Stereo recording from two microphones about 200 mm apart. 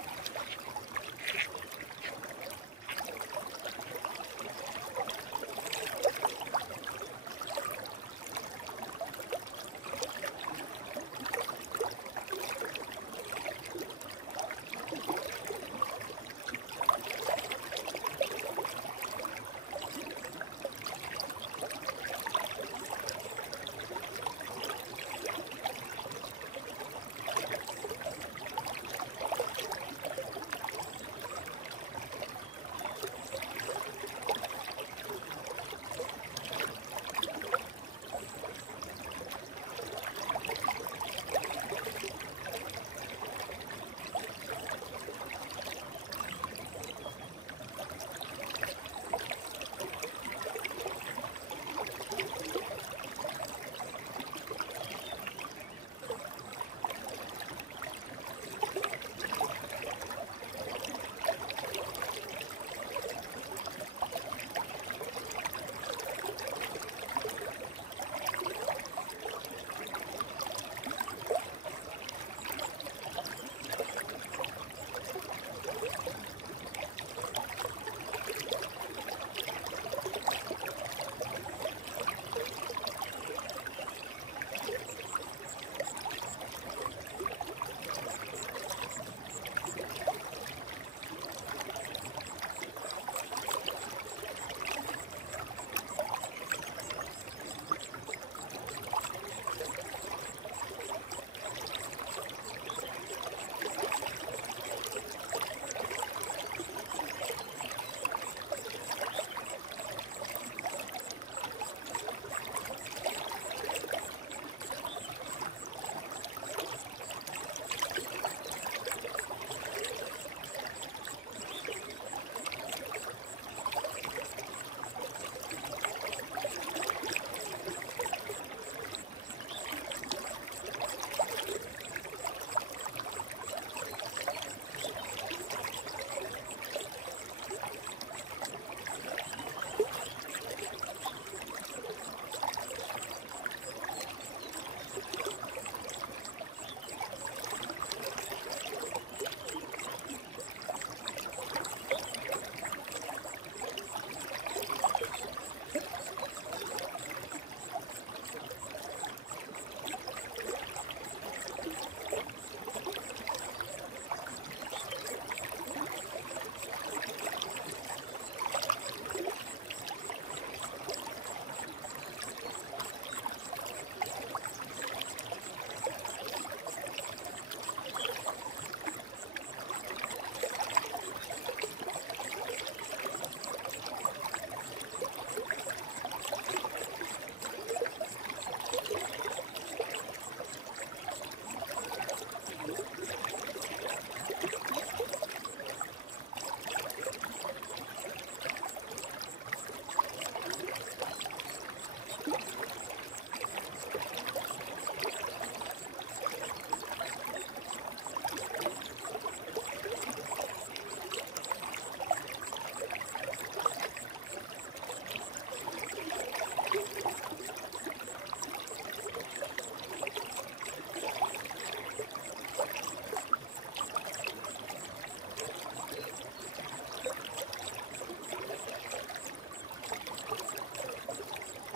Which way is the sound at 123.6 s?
40° right (ahead or behind).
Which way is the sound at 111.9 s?
35° right (ahead or behind).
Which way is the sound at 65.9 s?
40° right (ahead or behind).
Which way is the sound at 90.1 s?
40° right (ahead or behind).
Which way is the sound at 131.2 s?
40° right (ahead or behind).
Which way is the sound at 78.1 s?
40° right (ahead or behind).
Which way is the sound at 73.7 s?
40° right (ahead or behind).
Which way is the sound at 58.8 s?
40° right (ahead or behind).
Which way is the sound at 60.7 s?
40° right (ahead or behind).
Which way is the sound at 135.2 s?
35° right (ahead or behind).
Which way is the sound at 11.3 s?
40° right (ahead or behind).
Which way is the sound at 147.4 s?
40° right (ahead or behind).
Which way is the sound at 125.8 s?
40° right (ahead or behind).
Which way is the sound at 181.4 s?
40° right (ahead or behind).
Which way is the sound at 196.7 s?
40° right (ahead or behind).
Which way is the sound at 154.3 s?
40° right (ahead or behind).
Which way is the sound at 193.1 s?
35° right (ahead or behind).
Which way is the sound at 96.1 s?
40° right (ahead or behind).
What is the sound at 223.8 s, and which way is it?
Trickle, 45° right (ahead or behind).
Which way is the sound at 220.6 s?
35° right (ahead or behind).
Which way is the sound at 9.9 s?
40° right (ahead or behind).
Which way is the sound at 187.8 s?
40° right (ahead or behind).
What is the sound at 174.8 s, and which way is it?
Trickle, 40° right (ahead or behind).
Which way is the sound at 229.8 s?
40° right (ahead or behind).